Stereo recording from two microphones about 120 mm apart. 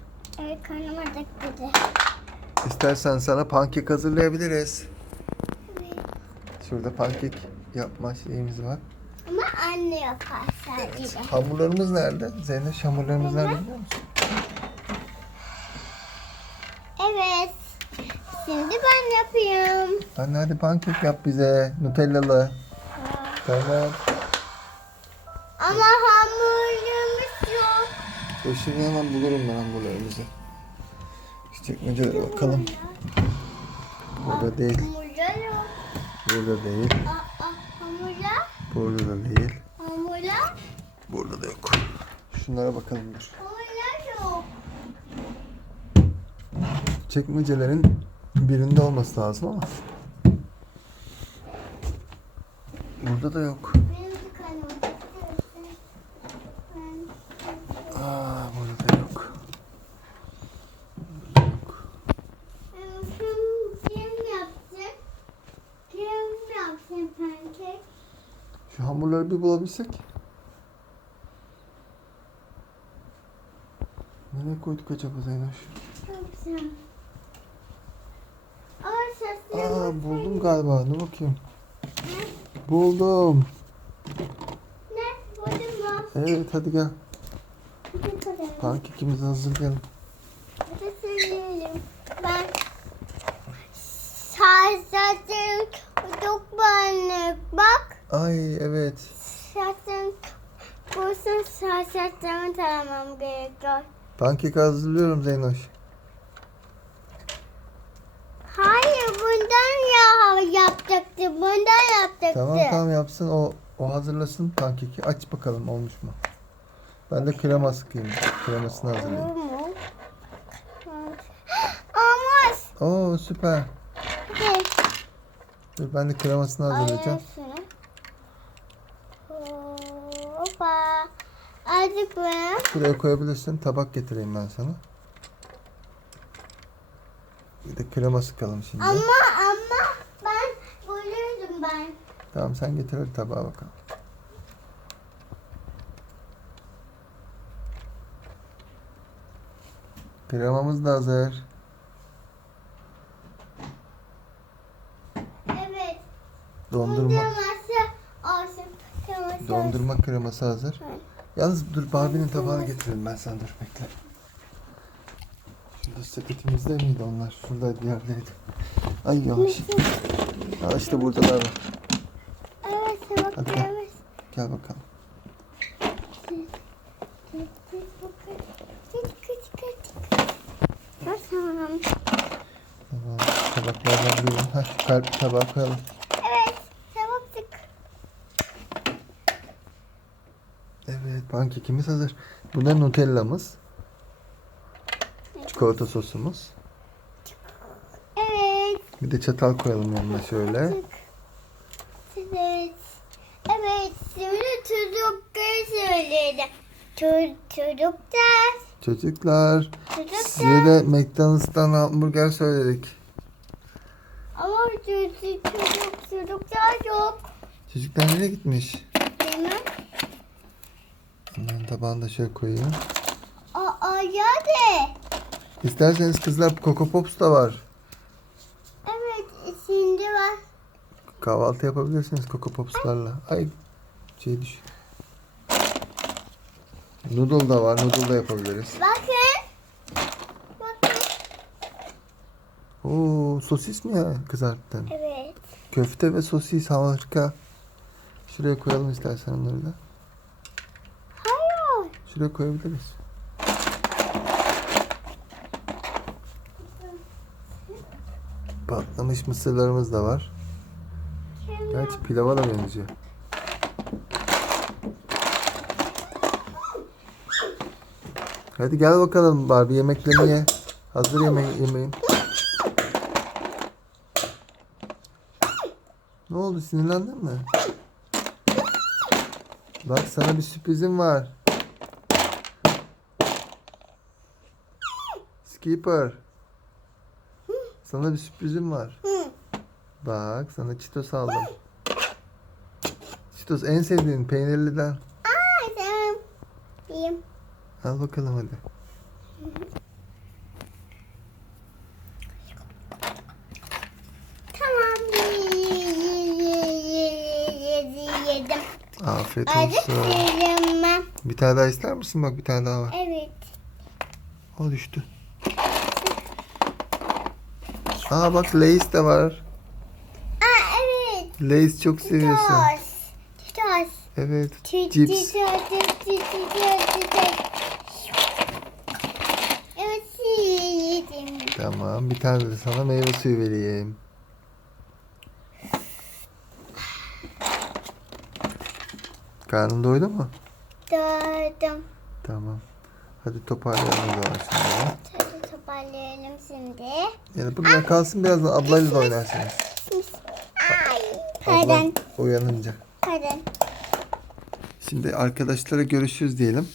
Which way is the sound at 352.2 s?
25° right (ahead or behind).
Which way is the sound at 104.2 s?
25° right (ahead or behind).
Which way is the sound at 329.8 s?
35° right (ahead or behind).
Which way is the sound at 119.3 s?
20° left (ahead or behind).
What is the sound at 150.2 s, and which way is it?
Speech, 20° right (ahead or behind).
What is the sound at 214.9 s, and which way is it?
A child's voice, 5° left (ahead or behind).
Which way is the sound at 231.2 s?
25° right (ahead or behind).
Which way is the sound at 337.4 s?
10° right (ahead or behind).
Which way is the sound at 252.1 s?
30° right (ahead or behind).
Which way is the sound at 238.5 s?
40° right (ahead or behind).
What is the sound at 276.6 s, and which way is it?
Speech, 35° right (ahead or behind).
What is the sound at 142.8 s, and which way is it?
Speech, 20° right (ahead or behind).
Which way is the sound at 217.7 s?
35° right (ahead or behind).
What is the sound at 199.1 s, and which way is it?
Speech, 10° right (ahead or behind).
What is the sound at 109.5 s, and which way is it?
A child's voice, 15° left (ahead or behind).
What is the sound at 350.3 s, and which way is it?
Cat, 90° right.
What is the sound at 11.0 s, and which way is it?
Speech, 30° right (ahead or behind).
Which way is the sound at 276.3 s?
25° right (ahead or behind).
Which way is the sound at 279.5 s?
30° right (ahead or behind).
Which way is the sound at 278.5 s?
35° right (ahead or behind).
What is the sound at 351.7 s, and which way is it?
A child's voice, 40° right (ahead or behind).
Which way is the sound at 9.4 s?
40° left (ahead or behind).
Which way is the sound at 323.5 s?
Centre (ahead or behind).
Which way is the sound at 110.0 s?
40° left (ahead or behind).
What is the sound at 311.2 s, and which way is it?
A child's voice, centre (ahead or behind).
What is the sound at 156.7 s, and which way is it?
Speech, 25° right (ahead or behind).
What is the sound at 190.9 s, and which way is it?
Speech, 30° right (ahead or behind).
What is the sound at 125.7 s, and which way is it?
Speech, 30° right (ahead or behind).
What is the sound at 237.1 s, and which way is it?
Speech, 40° right (ahead or behind).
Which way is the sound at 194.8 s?
40° right (ahead or behind).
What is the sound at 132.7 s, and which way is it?
Speech, 25° right (ahead or behind).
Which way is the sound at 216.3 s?
15° left (ahead or behind).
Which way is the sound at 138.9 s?
35° left (ahead or behind).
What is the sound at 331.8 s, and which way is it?
A child's voice, 5° right (ahead or behind).